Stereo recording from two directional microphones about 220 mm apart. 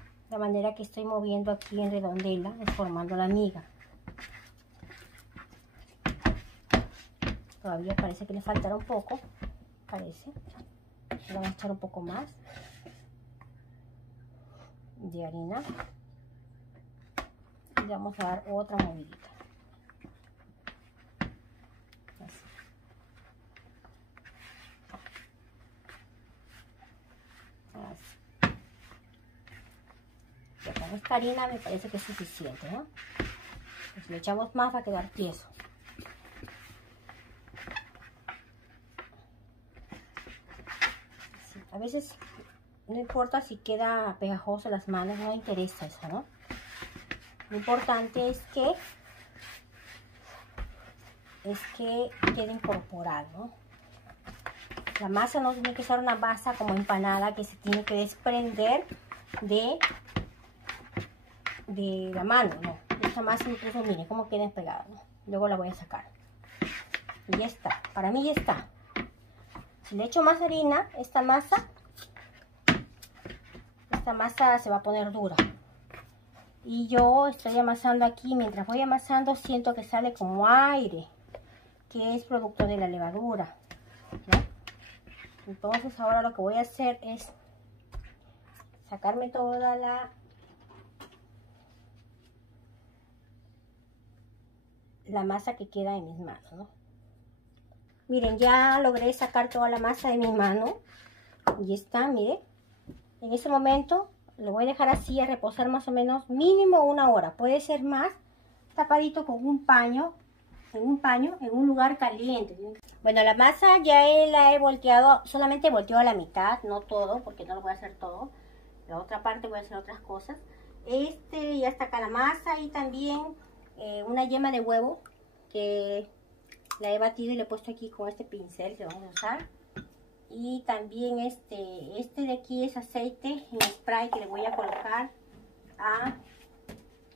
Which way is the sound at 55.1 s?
10° left (ahead or behind).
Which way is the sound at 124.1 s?
20° left (ahead or behind).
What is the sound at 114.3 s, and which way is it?
A woman's voice, 25° left (ahead or behind).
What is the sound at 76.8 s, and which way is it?
A woman's voice, 20° left (ahead or behind).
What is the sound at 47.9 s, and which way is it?
Speech, 15° left (ahead or behind).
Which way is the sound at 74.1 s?
20° left (ahead or behind).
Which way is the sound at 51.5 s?
15° left (ahead or behind).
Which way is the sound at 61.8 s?
15° left (ahead or behind).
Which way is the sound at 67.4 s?
15° left (ahead or behind).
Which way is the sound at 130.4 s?
Centre (ahead or behind).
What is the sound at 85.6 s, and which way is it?
Speech, 15° left (ahead or behind).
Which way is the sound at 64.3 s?
20° left (ahead or behind).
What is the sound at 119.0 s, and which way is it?
A woman's voice, 10° left (ahead or behind).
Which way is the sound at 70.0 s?
15° left (ahead or behind).